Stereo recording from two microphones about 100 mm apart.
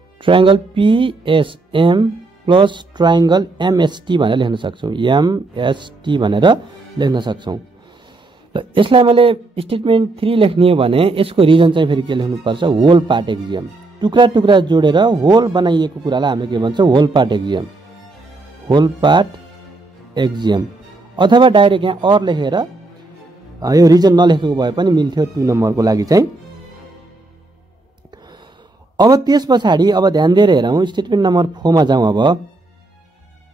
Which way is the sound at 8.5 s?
60° right (ahead or behind).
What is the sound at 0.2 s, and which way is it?
Speech, 60° right (ahead or behind).